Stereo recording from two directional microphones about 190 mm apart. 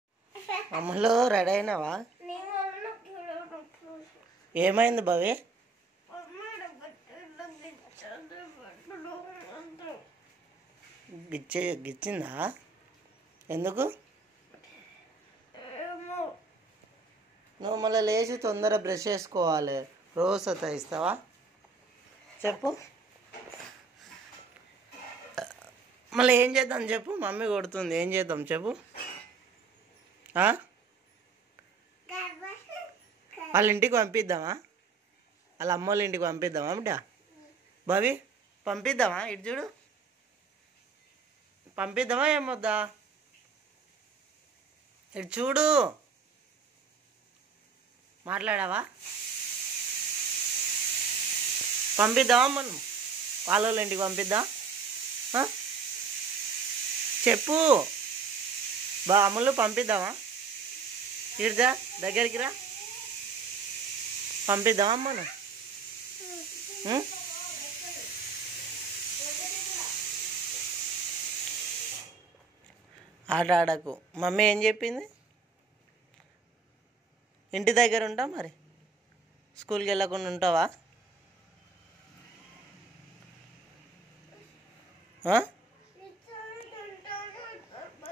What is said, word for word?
అమ్మలో రెడీ అయినావా? ఏమైంది భవి? గిచ్చే గిచ్చిందా? ఎందుకు? నువ్వు మళ్ళీ లేచి తొందర బ్రష్ చేసుకోవాలి. రోజు సతాయిస్తావా? చెప్పు. మళ్ళీ ఏం చేద్దాం చెప్పు. మమ్మీ కొడుతుంది, ఏం చేద్దాం చెప్పు. వాళ్ళ ఇంటికి పంపిద్దామా? వాళ్ళ అమ్మ వాళ్ళ ఇంటికి పంపిద్దామా బిడ్డ? భవి పంపిద్దామా? ఇటు చూడు, పంపిద్దామా ఏమొద్దా? ఇటు చూడు, మాట్లాడావా? పంపిద్దామా మనం? వాళ్ళ వాళ్ళ ఇంటికి పంపిద్దాం? చెప్పు బా. అమ్ములు పంపిద్దామా? ఇటుదా, దగ్గరికి రా. పంపిద్దామా మనం? ఆట ఆడకు. మమ్మీ ఏం చెప్పింది? ఇంటి దగ్గర ఉంటా మరి? స్కూల్కి వెళ్ళకుండా ఉంటావా?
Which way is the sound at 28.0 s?
10° right (ahead or behind).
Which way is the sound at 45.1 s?
5° right (ahead or behind).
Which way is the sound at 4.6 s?
10° right (ahead or behind).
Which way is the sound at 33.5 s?
10° right (ahead or behind).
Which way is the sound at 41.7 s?
5° right (ahead or behind).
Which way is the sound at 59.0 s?
15° right (ahead or behind).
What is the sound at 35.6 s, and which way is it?
A man's voice, 15° right (ahead or behind).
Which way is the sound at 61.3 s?
5° right (ahead or behind).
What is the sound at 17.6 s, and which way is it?
Speech, 20° right (ahead or behind).